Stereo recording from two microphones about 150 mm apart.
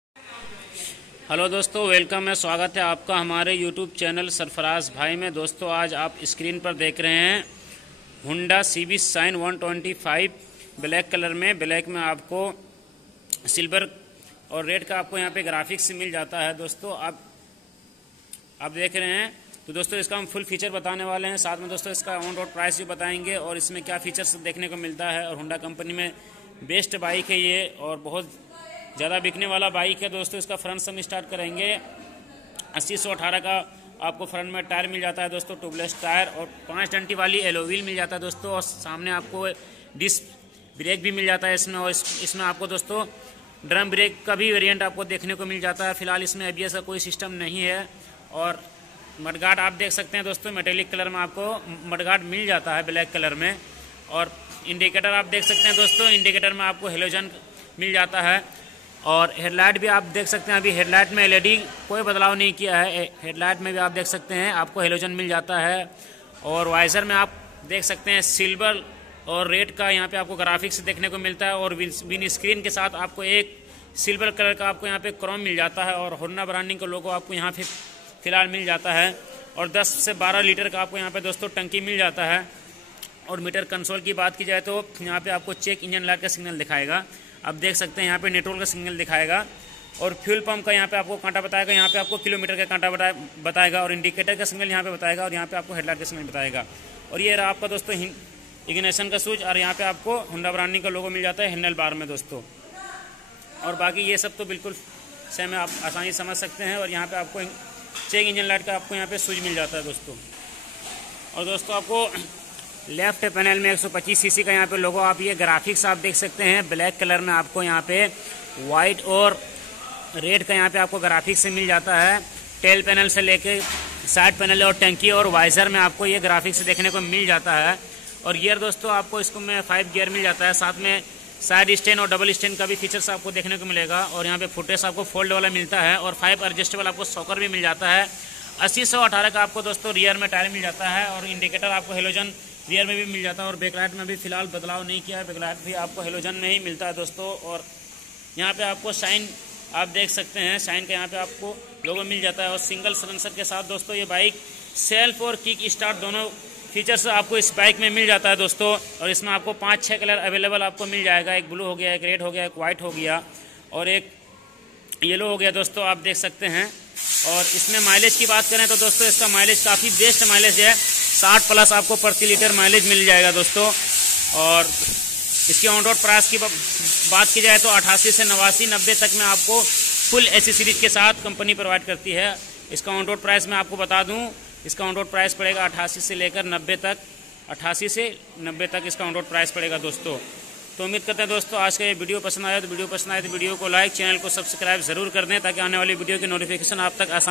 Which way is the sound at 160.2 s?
10° right (ahead or behind).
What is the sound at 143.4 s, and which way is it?
A man's voice, 20° right (ahead or behind).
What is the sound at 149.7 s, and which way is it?
A man's voice, 10° right (ahead or behind).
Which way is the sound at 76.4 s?
Centre (ahead or behind).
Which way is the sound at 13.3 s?
Centre (ahead or behind).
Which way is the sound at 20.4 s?
25° right (ahead or behind).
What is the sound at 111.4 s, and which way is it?
Speech, 5° right (ahead or behind).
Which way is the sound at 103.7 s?
15° right (ahead or behind).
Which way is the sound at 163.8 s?
15° right (ahead or behind).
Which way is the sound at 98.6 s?
30° right (ahead or behind).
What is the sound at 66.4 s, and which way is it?
A man's voice, 5° right (ahead or behind).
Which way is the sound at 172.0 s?
15° left (ahead or behind).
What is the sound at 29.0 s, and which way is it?
A man's voice, 5° right (ahead or behind).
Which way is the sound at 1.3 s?
Centre (ahead or behind).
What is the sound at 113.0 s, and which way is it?
Speech, 15° left (ahead or behind).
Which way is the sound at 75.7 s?
15° right (ahead or behind).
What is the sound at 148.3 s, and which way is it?
A man's voice, centre (ahead or behind).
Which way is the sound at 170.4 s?
5° left (ahead or behind).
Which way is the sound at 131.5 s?
10° left (ahead or behind).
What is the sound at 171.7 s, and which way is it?
Snake, 25° left (ahead or behind).